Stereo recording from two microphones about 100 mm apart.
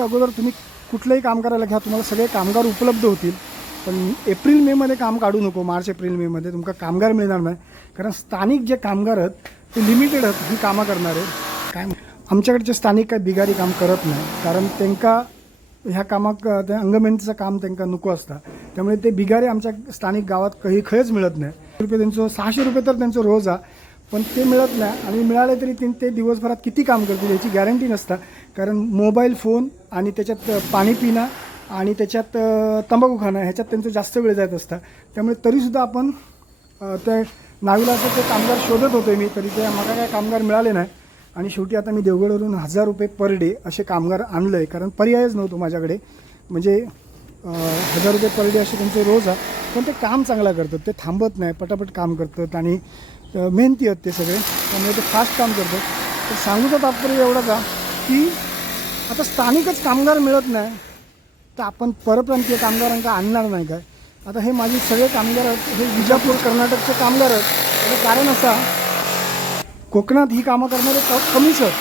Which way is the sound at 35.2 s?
35° right (ahead or behind).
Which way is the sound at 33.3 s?
30° right (ahead or behind).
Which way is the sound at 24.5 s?
35° right (ahead or behind).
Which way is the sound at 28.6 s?
Centre (ahead or behind).